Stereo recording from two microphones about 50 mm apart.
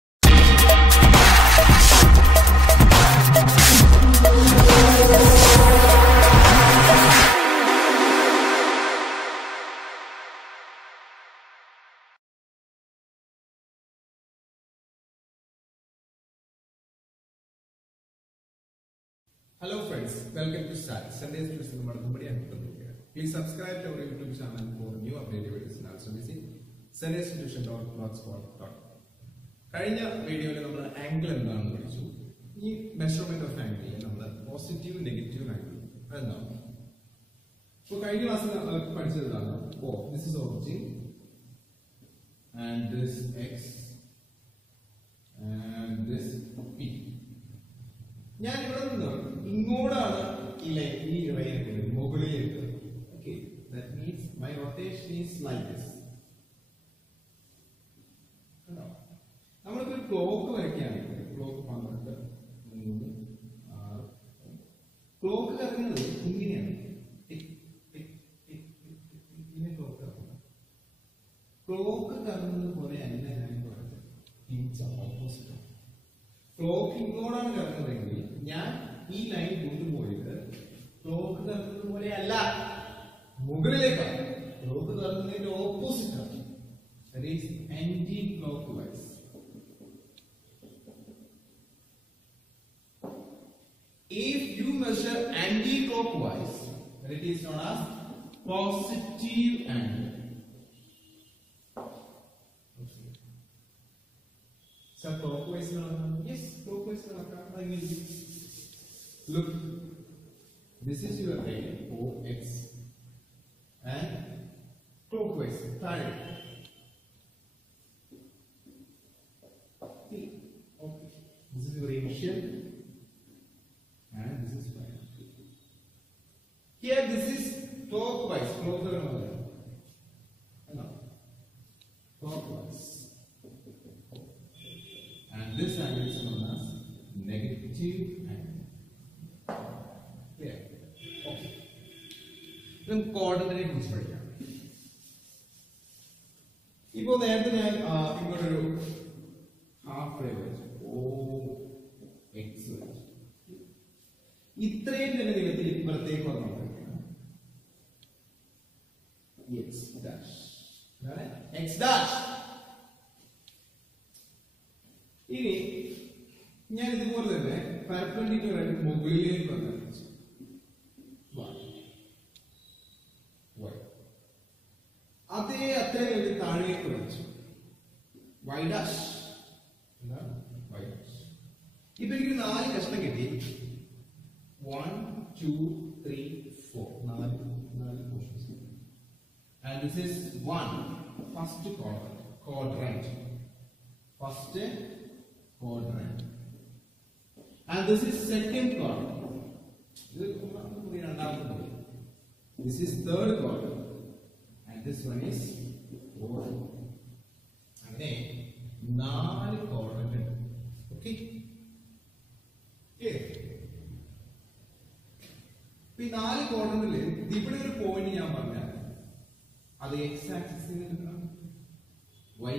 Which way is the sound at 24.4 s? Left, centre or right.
Centre.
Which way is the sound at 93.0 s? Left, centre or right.
Left.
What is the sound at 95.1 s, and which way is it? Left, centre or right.
Speech, centre.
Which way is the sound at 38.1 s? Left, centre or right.
Centre.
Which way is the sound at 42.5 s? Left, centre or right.
Centre.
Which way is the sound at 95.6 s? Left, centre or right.
Centre.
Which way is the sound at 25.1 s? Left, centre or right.
Centre.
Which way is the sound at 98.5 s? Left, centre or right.
Centre.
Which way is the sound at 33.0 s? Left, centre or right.
Right.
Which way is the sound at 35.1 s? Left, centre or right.
Centre.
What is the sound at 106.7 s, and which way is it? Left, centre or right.
Music, centre.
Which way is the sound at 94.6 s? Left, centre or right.
Right.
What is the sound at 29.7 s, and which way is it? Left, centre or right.
A man's voice, centre.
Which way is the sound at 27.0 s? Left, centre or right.
Centre.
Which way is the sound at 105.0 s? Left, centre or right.
Centre.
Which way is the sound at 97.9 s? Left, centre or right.
Centre.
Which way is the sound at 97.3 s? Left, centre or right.
Centre.